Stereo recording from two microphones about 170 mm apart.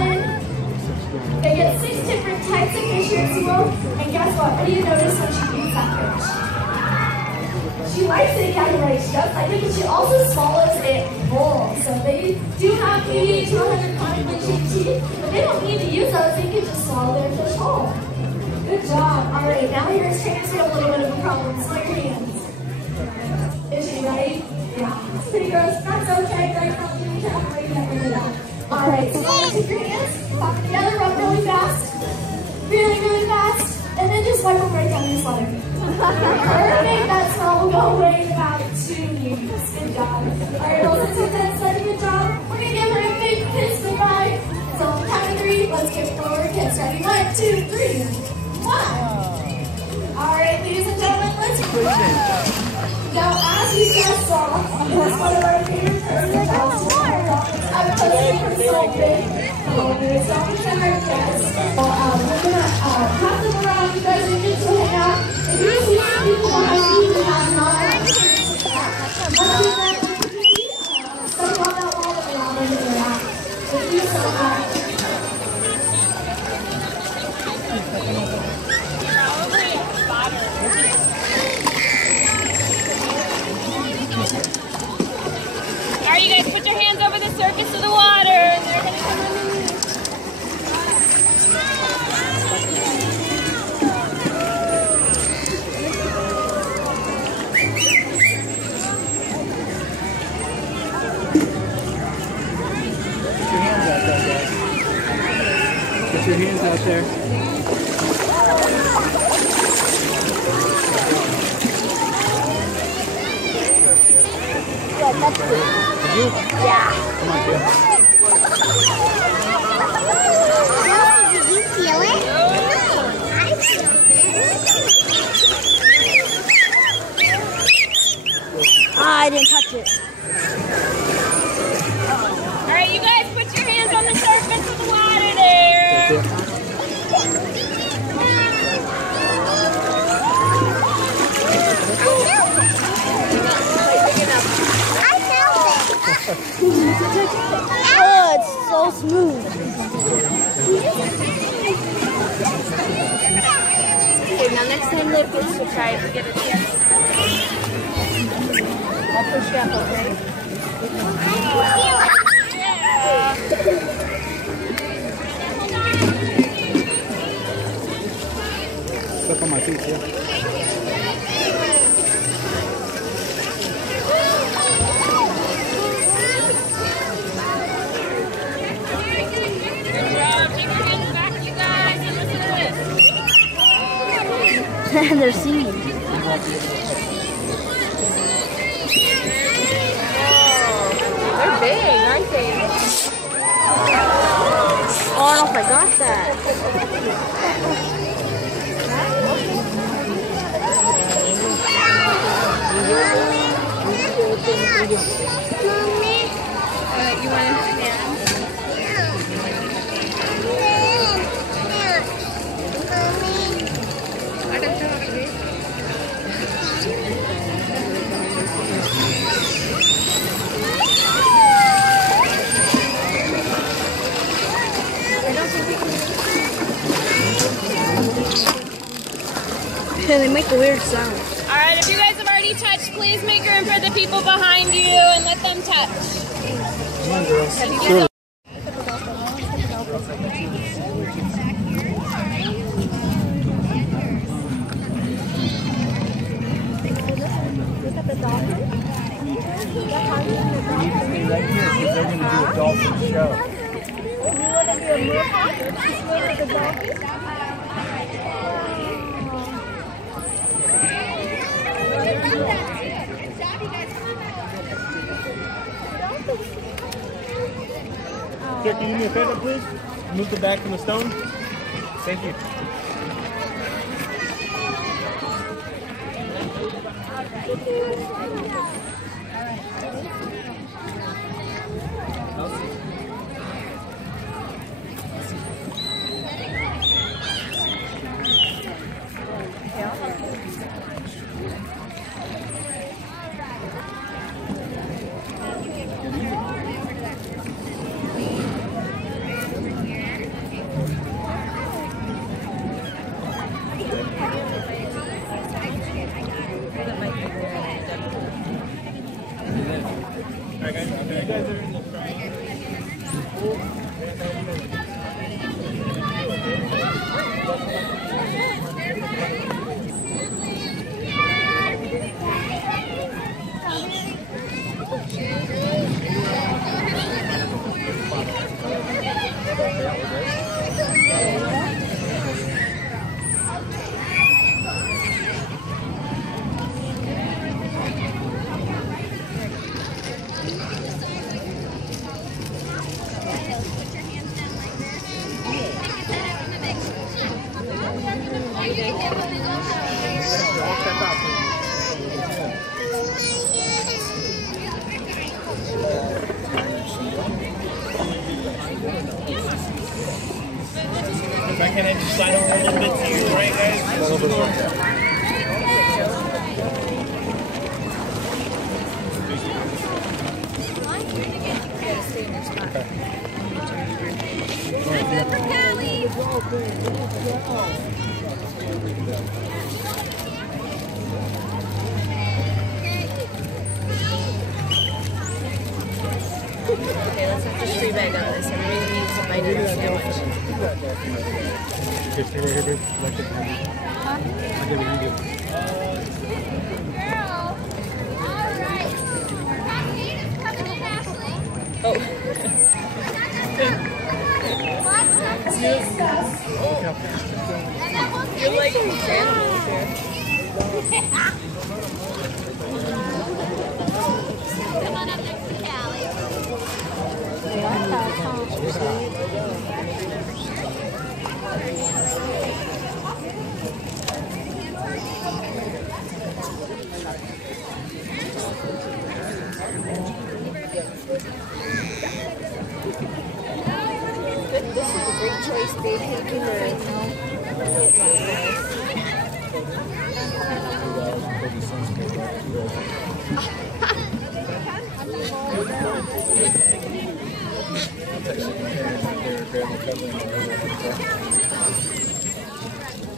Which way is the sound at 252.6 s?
50° left (ahead or behind).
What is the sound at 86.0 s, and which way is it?
Vehicle, 40° right (ahead or behind).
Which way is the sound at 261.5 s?
50° left (ahead or behind).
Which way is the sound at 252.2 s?
25° left (ahead or behind).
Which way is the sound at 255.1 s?
50° left (ahead or behind).